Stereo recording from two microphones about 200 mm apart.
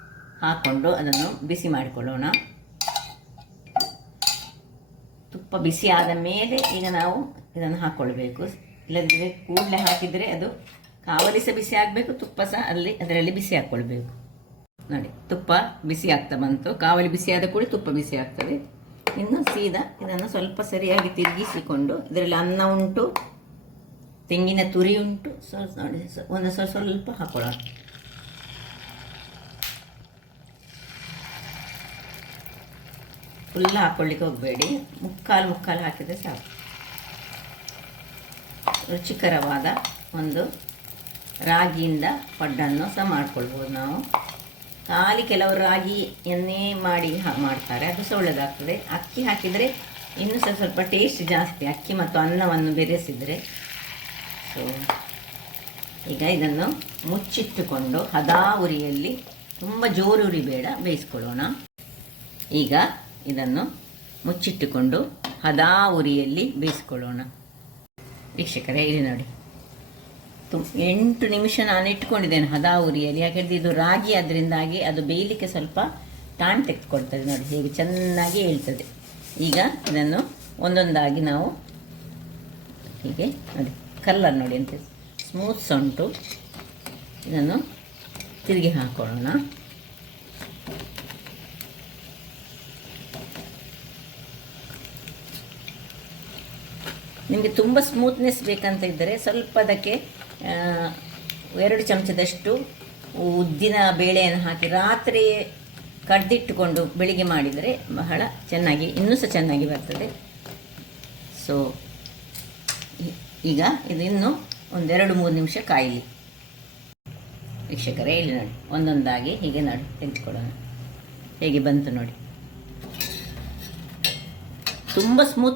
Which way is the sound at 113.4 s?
55° right (ahead or behind).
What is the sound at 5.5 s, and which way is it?
Speech, 65° right (ahead or behind).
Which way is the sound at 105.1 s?
60° right (ahead or behind).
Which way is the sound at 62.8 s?
60° right (ahead or behind).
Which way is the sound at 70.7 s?
65° right (ahead or behind).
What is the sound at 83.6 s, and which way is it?
A woman's voice, 55° right (ahead or behind).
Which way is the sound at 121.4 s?
60° right (ahead or behind).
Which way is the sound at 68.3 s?
65° right (ahead or behind).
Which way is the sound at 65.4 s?
60° right (ahead or behind).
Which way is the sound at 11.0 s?
60° right (ahead or behind).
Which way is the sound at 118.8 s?
60° right (ahead or behind).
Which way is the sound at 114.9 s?
60° right (ahead or behind).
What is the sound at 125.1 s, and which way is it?
A woman's voice, 55° right (ahead or behind).